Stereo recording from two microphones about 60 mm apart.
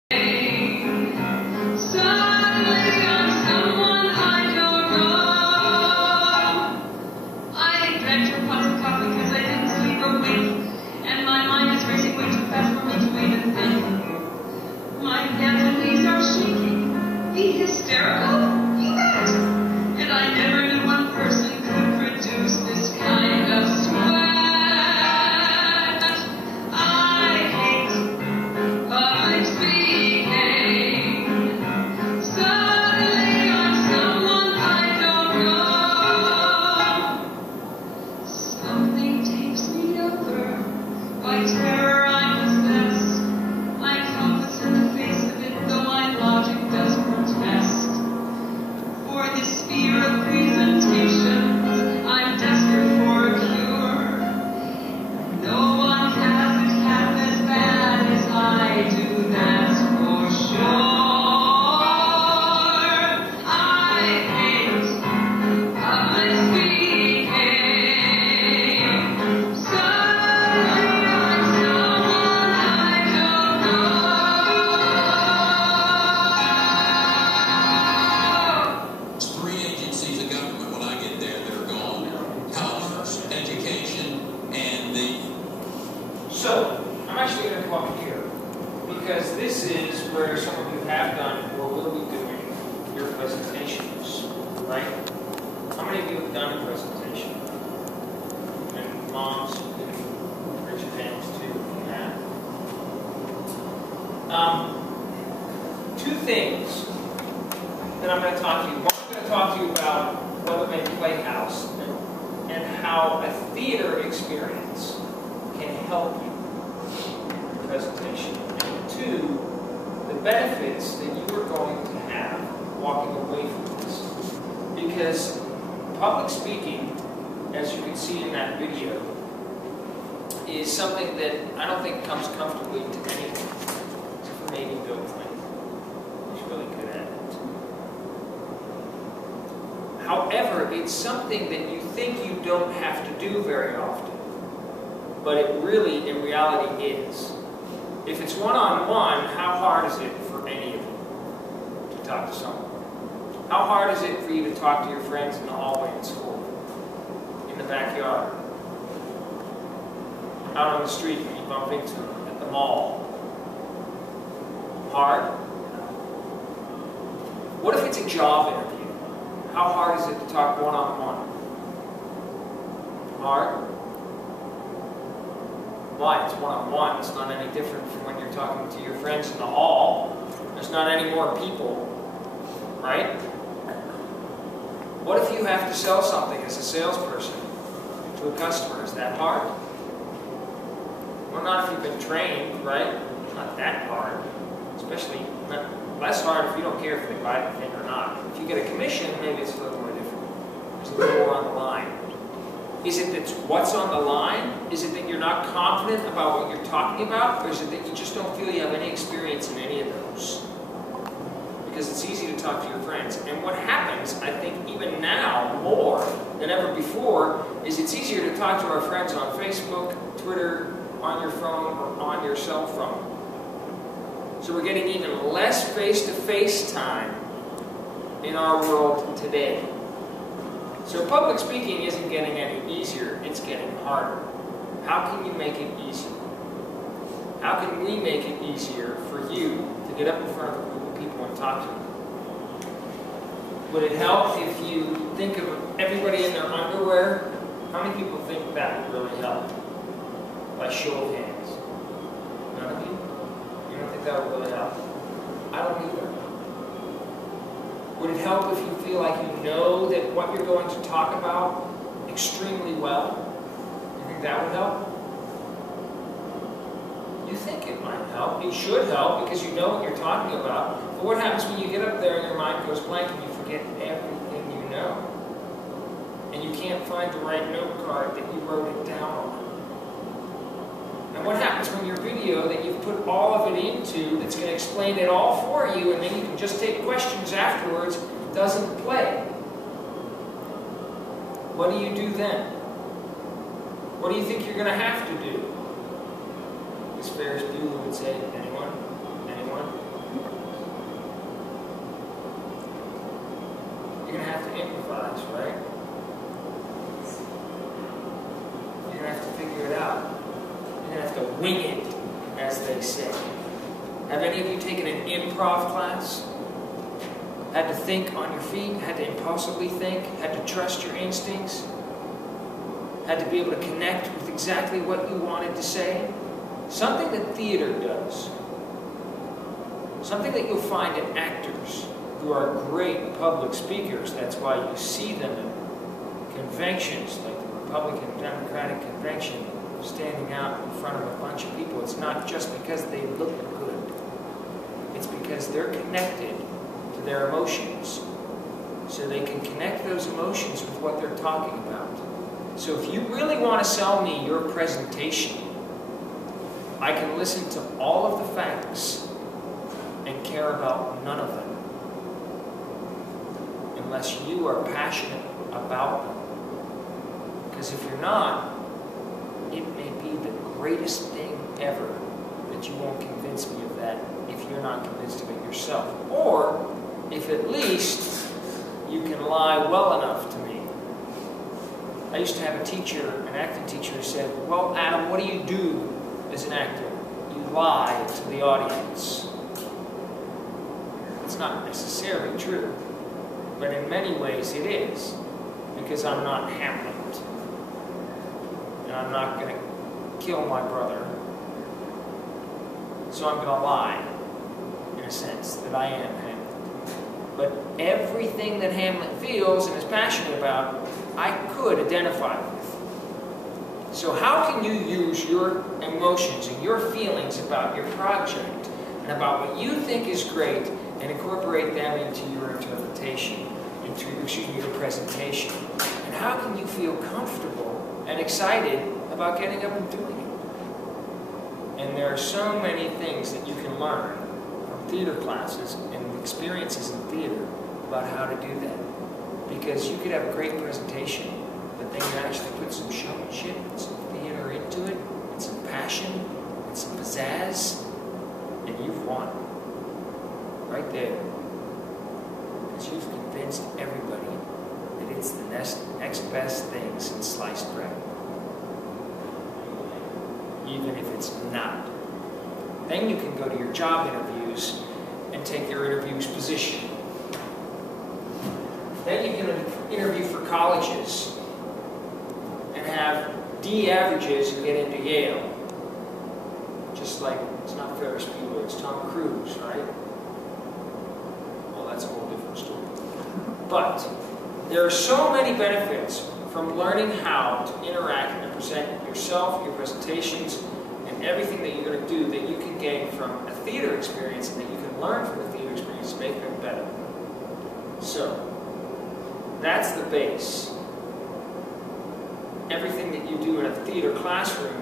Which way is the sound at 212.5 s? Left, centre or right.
Centre.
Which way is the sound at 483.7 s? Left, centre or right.
Centre.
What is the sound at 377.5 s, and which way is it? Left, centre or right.
Speech, centre.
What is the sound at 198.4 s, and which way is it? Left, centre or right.
A man's voice, centre.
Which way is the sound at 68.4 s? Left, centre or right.
Centre.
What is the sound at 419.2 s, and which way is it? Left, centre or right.
A man's voice, centre.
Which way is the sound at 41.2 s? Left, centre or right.
Centre.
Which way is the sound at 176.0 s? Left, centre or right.
Centre.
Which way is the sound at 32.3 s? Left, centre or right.
Centre.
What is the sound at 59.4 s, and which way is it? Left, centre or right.
Music, centre.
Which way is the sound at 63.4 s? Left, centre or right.
Centre.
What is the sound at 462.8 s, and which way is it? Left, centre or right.
A man's voice, centre.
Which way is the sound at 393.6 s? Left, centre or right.
Centre.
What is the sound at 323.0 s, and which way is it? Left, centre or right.
A man's voice, centre.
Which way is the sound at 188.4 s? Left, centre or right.
Centre.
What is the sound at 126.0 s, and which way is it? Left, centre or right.
A man's voice, centre.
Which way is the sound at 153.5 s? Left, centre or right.
Centre.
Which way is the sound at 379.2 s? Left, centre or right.
Centre.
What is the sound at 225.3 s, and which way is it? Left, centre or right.
A woman's voice, centre.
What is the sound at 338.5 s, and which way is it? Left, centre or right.
A man's voice, centre.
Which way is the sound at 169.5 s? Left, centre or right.
Centre.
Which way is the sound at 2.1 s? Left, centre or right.
Centre.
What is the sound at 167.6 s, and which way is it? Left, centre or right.
Speech, centre.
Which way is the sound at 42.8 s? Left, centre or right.
Centre.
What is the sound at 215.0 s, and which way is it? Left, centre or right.
A woman's voice, centre.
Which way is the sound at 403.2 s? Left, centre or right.
Centre.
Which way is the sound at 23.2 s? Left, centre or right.
Centre.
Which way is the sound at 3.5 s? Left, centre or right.
Centre.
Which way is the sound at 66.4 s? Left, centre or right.
Centre.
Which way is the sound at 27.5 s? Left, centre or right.
Centre.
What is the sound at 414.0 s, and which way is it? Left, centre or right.
A man's voice, centre.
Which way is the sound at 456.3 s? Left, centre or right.
Centre.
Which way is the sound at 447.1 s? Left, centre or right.
Centre.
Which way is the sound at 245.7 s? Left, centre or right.
Centre.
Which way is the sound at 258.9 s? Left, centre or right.
Centre.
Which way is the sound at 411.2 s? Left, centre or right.
Centre.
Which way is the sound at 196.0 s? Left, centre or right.
Centre.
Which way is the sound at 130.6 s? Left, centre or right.
Centre.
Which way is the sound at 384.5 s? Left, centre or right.
Centre.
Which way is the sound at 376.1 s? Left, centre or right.
Centre.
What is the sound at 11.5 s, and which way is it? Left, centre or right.
Music, centre.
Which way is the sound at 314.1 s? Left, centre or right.
Centre.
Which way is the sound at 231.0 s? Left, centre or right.
Centre.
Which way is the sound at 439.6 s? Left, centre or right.
Centre.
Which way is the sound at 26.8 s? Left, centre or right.
Centre.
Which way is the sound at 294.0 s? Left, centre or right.
Centre.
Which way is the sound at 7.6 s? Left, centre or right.
Centre.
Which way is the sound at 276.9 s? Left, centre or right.
Centre.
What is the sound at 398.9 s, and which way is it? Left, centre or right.
Speech, centre.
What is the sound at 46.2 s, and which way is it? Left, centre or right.
Music, centre.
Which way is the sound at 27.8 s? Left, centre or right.
Centre.